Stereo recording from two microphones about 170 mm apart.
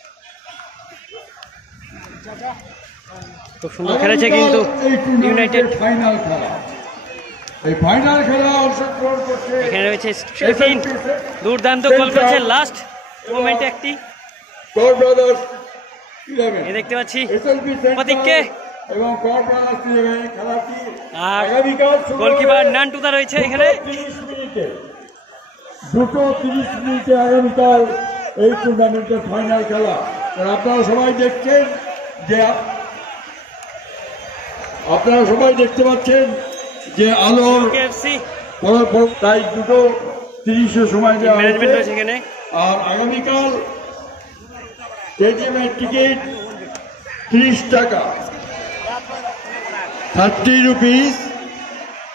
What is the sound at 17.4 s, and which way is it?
A man's voice, 65° left (ahead or behind).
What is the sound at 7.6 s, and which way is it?
A man's voice, 85° left.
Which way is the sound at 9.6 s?
Centre (ahead or behind).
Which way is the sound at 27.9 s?
40° left (ahead or behind).